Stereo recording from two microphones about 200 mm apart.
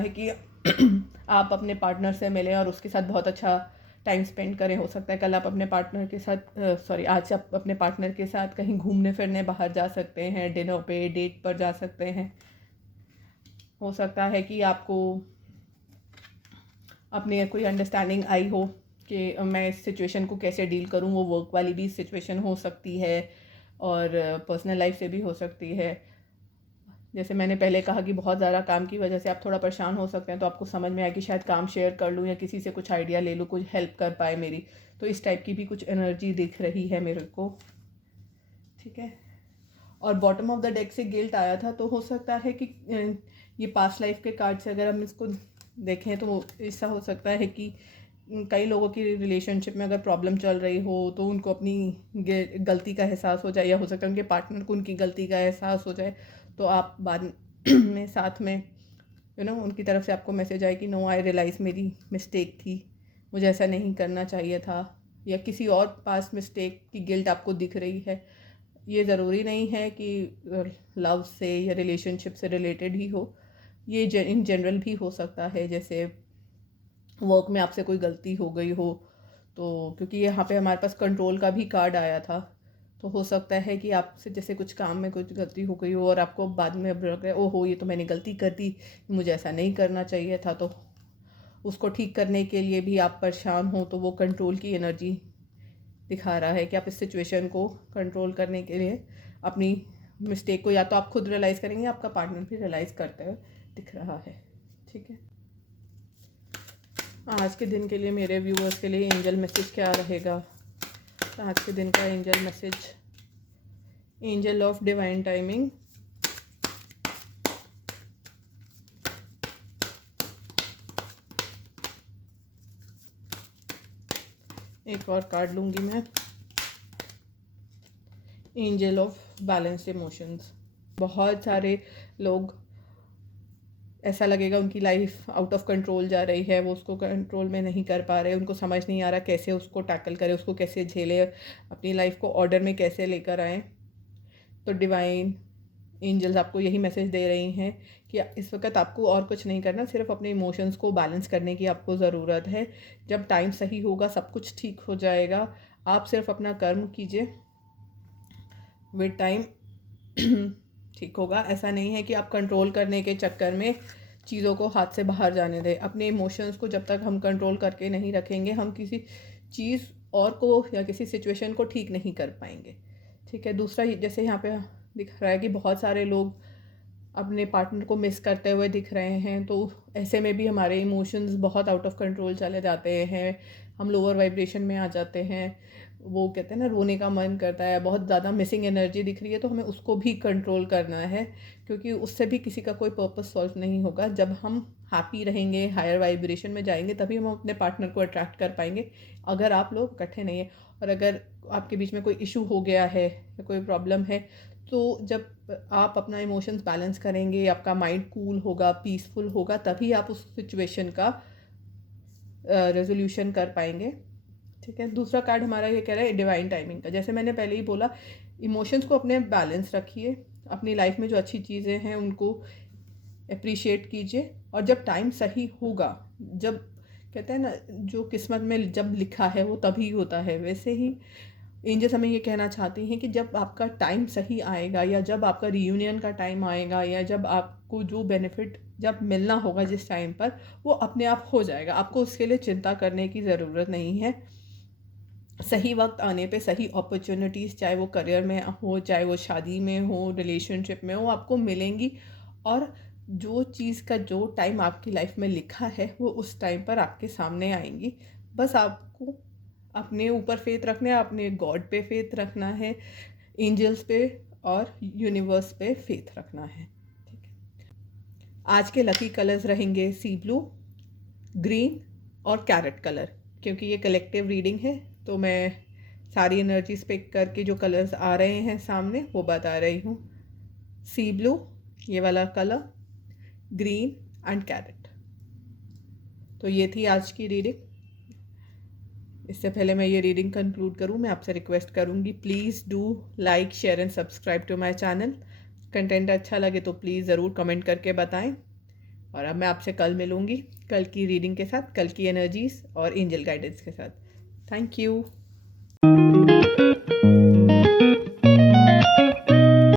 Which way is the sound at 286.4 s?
50° left (ahead or behind).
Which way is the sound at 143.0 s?
55° left (ahead or behind).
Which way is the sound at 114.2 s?
50° left (ahead or behind).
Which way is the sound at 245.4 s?
50° left (ahead or behind).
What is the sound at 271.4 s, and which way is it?
A woman's voice, 50° left (ahead or behind).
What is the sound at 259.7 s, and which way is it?
Speech, 50° left (ahead or behind).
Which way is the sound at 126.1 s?
Centre (ahead or behind).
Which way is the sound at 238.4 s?
50° left (ahead or behind).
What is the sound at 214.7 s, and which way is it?
A woman's voice, 50° left (ahead or behind).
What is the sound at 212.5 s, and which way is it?
Speech, 50° left (ahead or behind).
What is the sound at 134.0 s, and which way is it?
Speech, 50° left (ahead or behind).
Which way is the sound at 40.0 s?
50° left (ahead or behind).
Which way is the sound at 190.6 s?
50° left (ahead or behind).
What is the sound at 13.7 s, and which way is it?
Speech, 35° left (ahead or behind).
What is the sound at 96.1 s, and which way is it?
A woman's voice, 50° left (ahead or behind).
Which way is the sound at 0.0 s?
35° left (ahead or behind).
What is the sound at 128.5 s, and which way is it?
Speech, 50° left (ahead or behind).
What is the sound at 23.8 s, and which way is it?
Speech, 30° left (ahead or behind).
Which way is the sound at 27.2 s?
35° left (ahead or behind).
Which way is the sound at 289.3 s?
50° left (ahead or behind).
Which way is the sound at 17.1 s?
35° left (ahead or behind).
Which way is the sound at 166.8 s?
50° left (ahead or behind).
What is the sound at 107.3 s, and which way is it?
A woman's voice, 50° left (ahead or behind).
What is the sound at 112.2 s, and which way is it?
A woman's voice, 50° left (ahead or behind).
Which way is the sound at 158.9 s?
50° left (ahead or behind).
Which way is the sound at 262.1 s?
50° left (ahead or behind).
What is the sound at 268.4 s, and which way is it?
A woman's voice, 50° left (ahead or behind).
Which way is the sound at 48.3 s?
50° left (ahead or behind).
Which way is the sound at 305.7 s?
Centre (ahead or behind).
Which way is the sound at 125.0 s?
50° left (ahead or behind).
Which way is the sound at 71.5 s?
50° left (ahead or behind).